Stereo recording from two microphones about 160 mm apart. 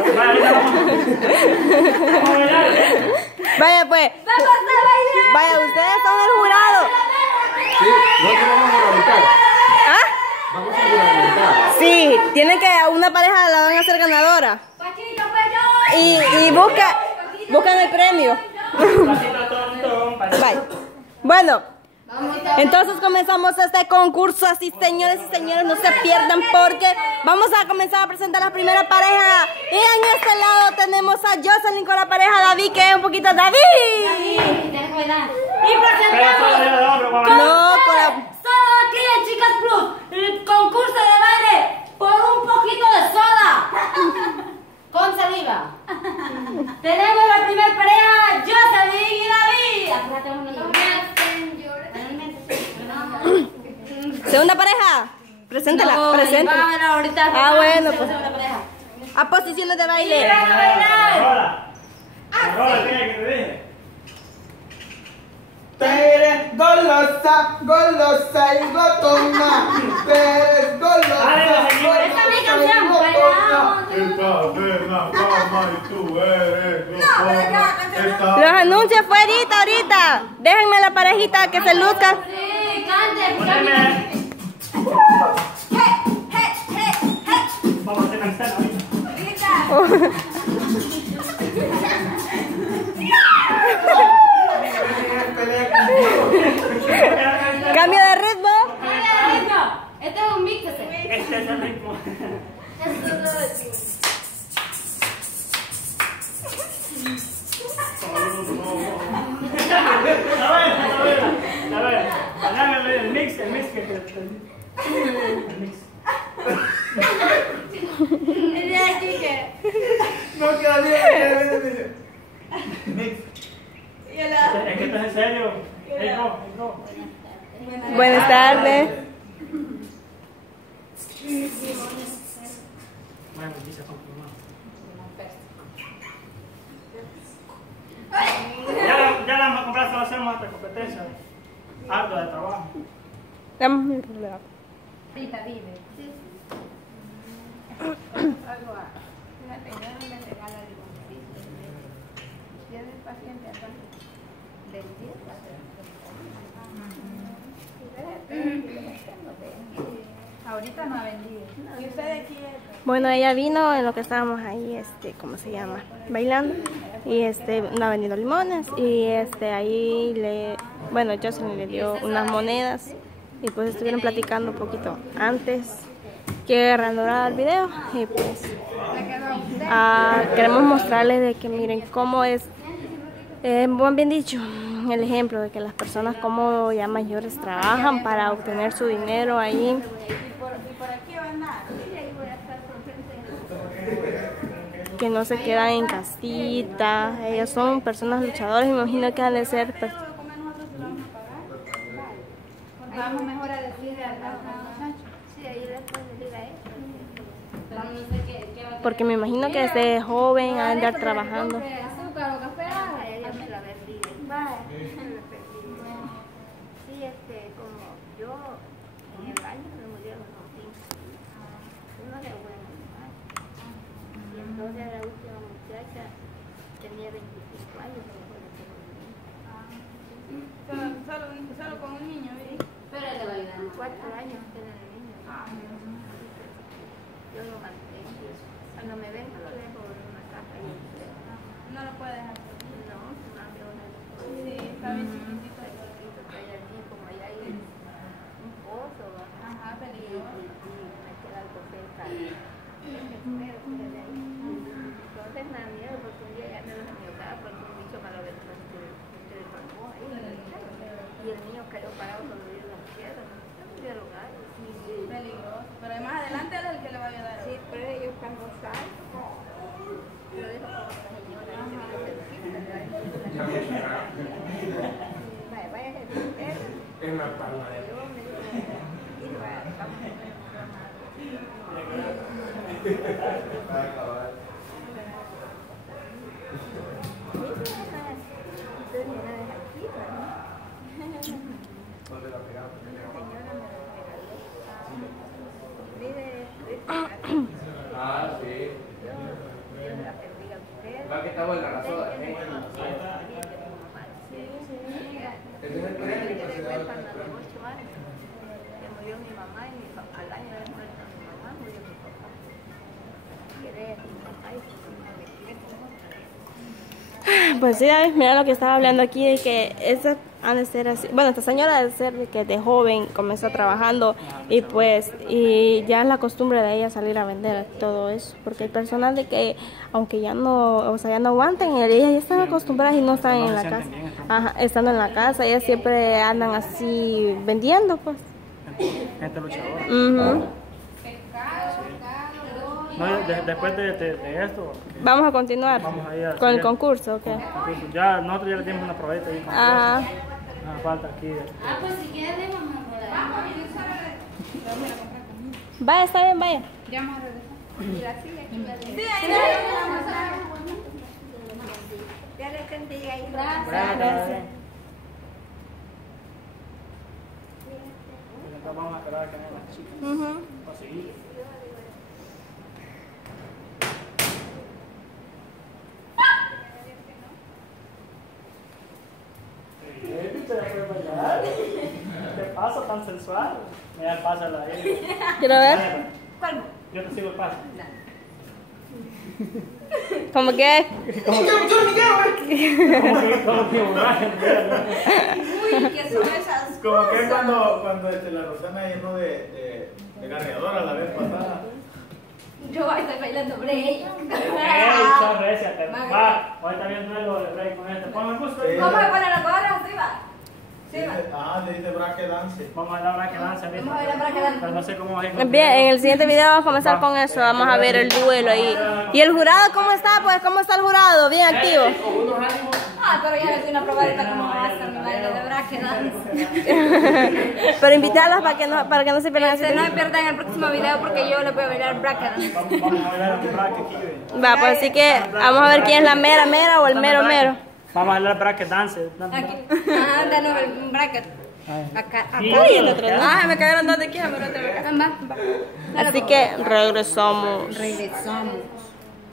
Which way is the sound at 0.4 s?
25° left (ahead or behind).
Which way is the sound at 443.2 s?
Centre (ahead or behind).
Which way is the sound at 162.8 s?
5° left (ahead or behind).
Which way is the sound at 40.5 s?
10° right (ahead or behind).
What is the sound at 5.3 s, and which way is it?
Speech, 25° left (ahead or behind).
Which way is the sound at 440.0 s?
55° left (ahead or behind).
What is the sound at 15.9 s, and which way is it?
A woman's voice, 25° left (ahead or behind).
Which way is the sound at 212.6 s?
5° right (ahead or behind).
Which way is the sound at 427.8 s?
15° left (ahead or behind).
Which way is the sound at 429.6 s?
Centre (ahead or behind).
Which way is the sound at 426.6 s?
Centre (ahead or behind).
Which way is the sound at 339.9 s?
20° left (ahead or behind).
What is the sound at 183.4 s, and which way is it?
Speech, 5° right (ahead or behind).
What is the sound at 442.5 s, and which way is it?
A woman's voice, 45° right (ahead or behind).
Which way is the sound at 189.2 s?
Centre (ahead or behind).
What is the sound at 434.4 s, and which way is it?
A woman's voice, centre (ahead or behind).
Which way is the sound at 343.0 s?
5° left (ahead or behind).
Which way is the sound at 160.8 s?
20° left (ahead or behind).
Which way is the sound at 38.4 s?
10° right (ahead or behind).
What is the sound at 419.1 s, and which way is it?
A woman's voice, 10° left (ahead or behind).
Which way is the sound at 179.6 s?
Centre (ahead or behind).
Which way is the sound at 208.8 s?
Centre (ahead or behind).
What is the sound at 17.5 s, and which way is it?
A woman's voice, 30° right (ahead or behind).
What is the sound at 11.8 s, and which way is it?
A woman's voice, 5° left (ahead or behind).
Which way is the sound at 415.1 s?
10° left (ahead or behind).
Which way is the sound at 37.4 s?
25° left (ahead or behind).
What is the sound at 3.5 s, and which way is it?
Speech, 25° left (ahead or behind).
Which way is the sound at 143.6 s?
10° left (ahead or behind).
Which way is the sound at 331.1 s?
25° left (ahead or behind).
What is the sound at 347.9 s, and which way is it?
A man's voice, 5° right (ahead or behind).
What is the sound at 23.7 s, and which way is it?
A woman's voice, 30° left (ahead or behind).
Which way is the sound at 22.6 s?
35° left (ahead or behind).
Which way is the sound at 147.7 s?
20° left (ahead or behind).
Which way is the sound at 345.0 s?
35° left (ahead or behind).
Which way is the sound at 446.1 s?
5° left (ahead or behind).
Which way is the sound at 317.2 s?
50° left (ahead or behind).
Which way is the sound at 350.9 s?
10° left (ahead or behind).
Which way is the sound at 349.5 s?
30° left (ahead or behind).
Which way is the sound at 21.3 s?
15° left (ahead or behind).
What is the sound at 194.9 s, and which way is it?
A woman's voice, centre (ahead or behind).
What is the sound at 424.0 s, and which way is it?
A woman's voice, 20° right (ahead or behind).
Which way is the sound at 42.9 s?
Centre (ahead or behind).